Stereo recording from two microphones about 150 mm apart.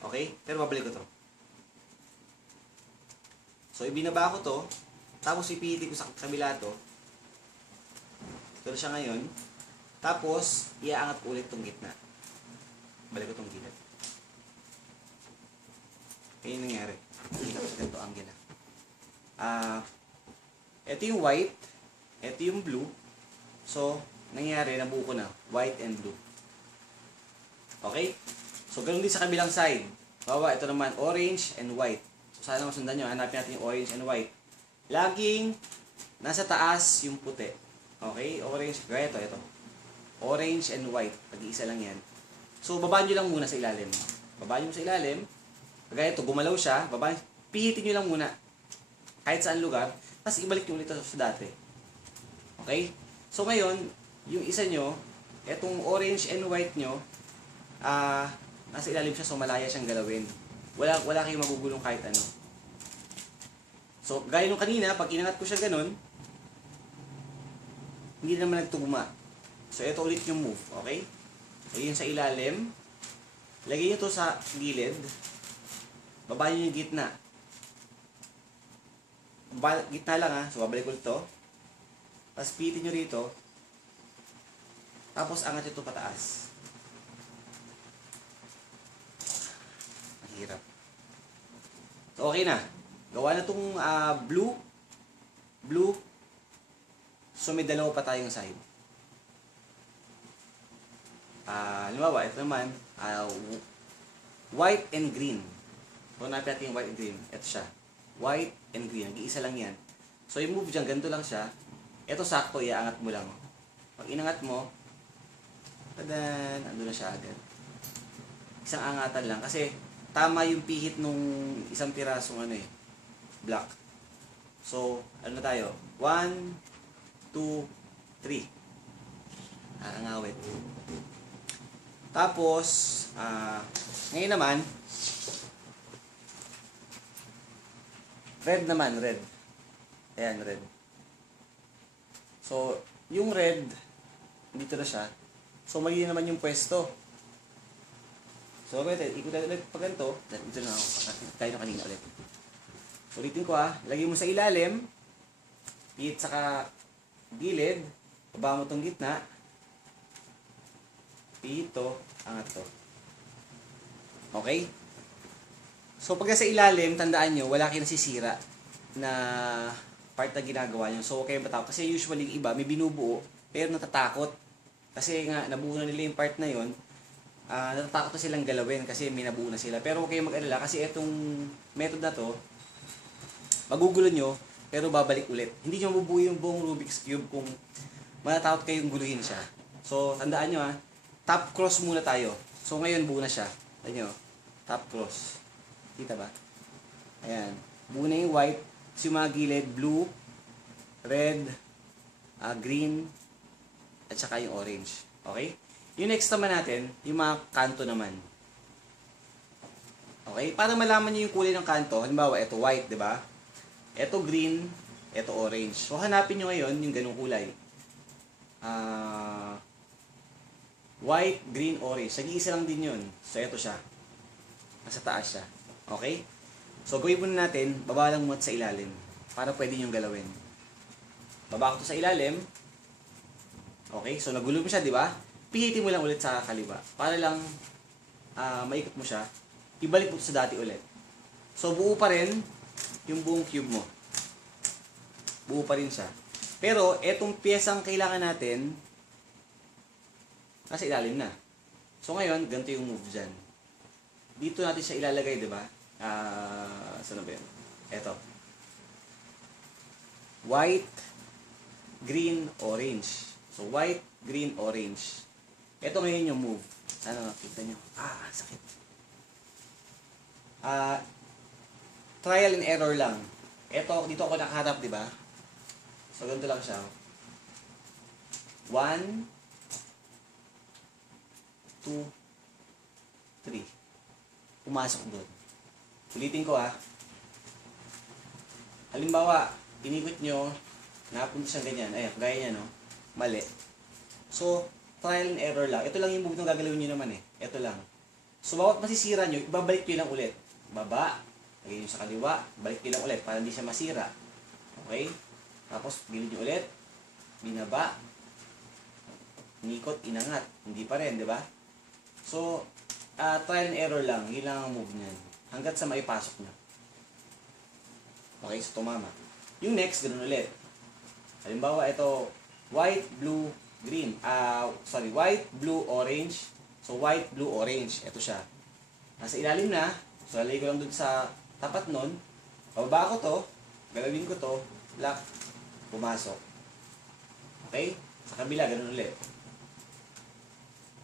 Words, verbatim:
Okay? Pero babalik ko to. So, ibinaba ko to. Tapos, ipihitin ko sa kabila to. Ito siya ngayon. Tapos, iaangat ko ulit itong gitna. Balik ko itong gilid. Kaya yung nangyari. Kita ko ganito ang gina. Ah, ito yung white. Ito yung blue. So, nangyari, nabuo ko na. White and blue. Okay? So, ganun din sa kabilang side. Bawa, ito naman, orange and white. So, sana masundan nyo. Hanapin natin yung orange and white. Laging, nasa taas yung puti. Okay? Orange. Gaya ito, ito. Orange and white. Pag-iisa lang yan. So, babaan nyo lang muna sa ilalim. Babaan nyo sa ilalim. Gaya ito, gumalaw siya. Babaan. Pihitin nyo lang muna. Kahit saan lugar. Tapos, ibalik nyo ulit sa dati. Okay? So, ngayon, yung isa nyo, etong orange and white nyo, ah, uh, nasa ilalim siya, so malaya siyang galawin. Wala, wala kayong magugulong kahit ano. So, gaya nung kanina, pag inangat ko siya ganun, hindi naman nagtugma. So, ito ulit yung move, okay? Lagyan sa ilalim. Lagyan nyo ito sa gilid. Baba nyo yung gitna. Baba, gitna lang ha. So, babalik ulit ito. Tapos, pihitin nyo rito. Tapos, angat ito pataas. Mahirap. So, okay na. Gawa na itong uh, blue. Blue. So, may dalawa pa tayong side. Uh, halimbawa, ito naman, uh, white and green. So, napit natin yung white and green. Ito siya. White and green. Nag-iisa lang yan. So, yung move dyan, ganito lang siya. Ito sakto, iaangat mo lang. Pag inangat mo, tadan, ando na siya agad. Isang angatan lang. Kasi, tama yung pihit nung isang pirasong ano eh, black. So, ano na tayo? One, two, three. Angawit. Tapos, uh, ngayon naman, red naman, red. Ayan, red. So, yung red, dito na siya. So, mali naman yung pwesto. So, wait, ikot natin ulit pag ganito. Dito na ako, tayo na kanina ulit. Ulitin ko ha, lagay mo sa ilalim, pihit saka gilid, baba mo itong gitna, pihit to, angat to. Okay? So, pagka sa ilalim, tandaan nyo, wala kayo nasisira na part na ginagawa nyo. So, okay ba tao? Kasi usually iba, may binubuo, pero natatakot. Kasi nga, nabuo na nila yung part na yon. uh, natatakot na silang galawin kasi may nabuo na sila. Pero huwag kayong mag-alala kasi itong method na to, magugulo nyo, pero babalik ulit. Hindi nyo mabubuo yung buong Rubik's Cube kung matatakot kayong guluhin siya. So, tandaan nyo ha, top cross muna tayo. So, ngayon buo na siya. Tandaan nyo, top cross. Kita ba? Ayan. Buo na yung white. So, yung mga gilid, blue, red, uh, green, at saka yung orange. Okay? Yung next naman natin, yung mga kanto naman. Okay? Para malaman nyo yung kulay ng kanto, halimbawa, ito white, di ba? Ito green, ito orange. So, hanapin nyo ngayon yung ganung kulay. Uh, white, green, orange. Nag-iisa lang din yun. So, ito siya. Nasa taas siya. Okay? So, gawin muna natin, baba lang muna sa ilalim. Para pwede nyo galawin. Baba ko to sa ilalim. Okay, so nagulo mo siya, di ba? Pihitin mo lang ulit sa kaliwa. Para lang uh, maikot mo siya. Ibalik mo sa dati ulit. So, buo pa rin yung buong cube mo. Buo pa rin siya. Pero, etong piyesang kailangan natin, nasa ilalim na. So, ngayon, ganito yung move dyan. Dito natin siya ilalagay, di ba? Uh, saan na ba yun? Eto. White, green, orange. So, white, green, orange. Ito ngayon yung move. Sana nakita nyo. Ah, sakit. Ah, uh, trial and error lang. Ito, dito ako nakaharap, di ba? So, ganito lang siya. One, two, three. Pumasok doon. Ulitin ko, ha. Halimbawa, inikot nyo, napunta siya ganyan. Ayan, gaya niya, no? Mali. So, trial and error lang. Ito lang yung move na gagalawin nyo naman eh. Ito lang. So, bawat masisira nyo, ibabalik nyo lang ulit. Baba. Lagay nyo sa kaliwa. Balik nyo lang ulit para hindi siya masira. Okay? Tapos, gilid nyo ulit. Binaba. Nikot, inangat. Hindi pa rin, di ba? So, uh, trial and error lang. Yun lang ang move nyan. Hanggat sa maipasok nyo. Okay? So, tumama. Yung next, ganun ulit. Halimbawa, ito, white, blue, green. Ah, uh, sorry, white, blue, orange. So, white, blue, orange. Ito siya. Nasa ilalim na. So, lalagay ko lang dun sa tapat nun. Pababa ko to. Galawin ko to. Lock. Pumasok. Okay? Sa kabila, ganun ulit.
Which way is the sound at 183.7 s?
5° left (ahead or behind).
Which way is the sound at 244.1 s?
15° right (ahead or behind).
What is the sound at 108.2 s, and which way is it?
Speech, 10° left (ahead or behind).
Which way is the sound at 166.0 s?
Centre (ahead or behind).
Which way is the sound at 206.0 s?
5° left (ahead or behind).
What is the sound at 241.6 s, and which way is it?
Speech, 5° left (ahead or behind).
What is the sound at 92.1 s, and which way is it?
Speech, 5° left (ahead or behind).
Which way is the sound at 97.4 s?
5° left (ahead or behind).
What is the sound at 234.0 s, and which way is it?
Speech, 5° left (ahead or behind).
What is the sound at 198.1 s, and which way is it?
Speech, 10° left (ahead or behind).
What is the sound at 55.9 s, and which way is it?
A man's voice, 5° left (ahead or behind).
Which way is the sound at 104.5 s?
5° left (ahead or behind).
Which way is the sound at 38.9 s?
5° left (ahead or behind).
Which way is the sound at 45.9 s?
Centre (ahead or behind).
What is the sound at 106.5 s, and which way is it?
Speech, 5° left (ahead or behind).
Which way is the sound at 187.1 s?
5° left (ahead or behind).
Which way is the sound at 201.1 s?
10° left (ahead or behind).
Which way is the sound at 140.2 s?
15° right (ahead or behind).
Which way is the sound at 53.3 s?
5° left (ahead or behind).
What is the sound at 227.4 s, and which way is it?
Speech, 5° left (ahead or behind).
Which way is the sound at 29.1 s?
Centre (ahead or behind).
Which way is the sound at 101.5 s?
5° left (ahead or behind).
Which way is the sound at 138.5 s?
20° right (ahead or behind).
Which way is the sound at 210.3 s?
5° left (ahead or behind).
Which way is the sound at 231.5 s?
Centre (ahead or behind).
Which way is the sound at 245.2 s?
5° left (ahead or behind).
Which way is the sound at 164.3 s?
5° left (ahead or behind).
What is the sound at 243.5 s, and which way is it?
Speech, 5° left (ahead or behind).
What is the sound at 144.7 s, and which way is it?
Speech, 15° right (ahead or behind).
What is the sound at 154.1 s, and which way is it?
Speech, 10° left (ahead or behind).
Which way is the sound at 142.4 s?
15° right (ahead or behind).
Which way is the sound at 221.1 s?
5° left (ahead or behind).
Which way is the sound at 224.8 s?
10° left (ahead or behind).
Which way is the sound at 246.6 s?
5° left (ahead or behind).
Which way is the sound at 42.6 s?
Centre (ahead or behind).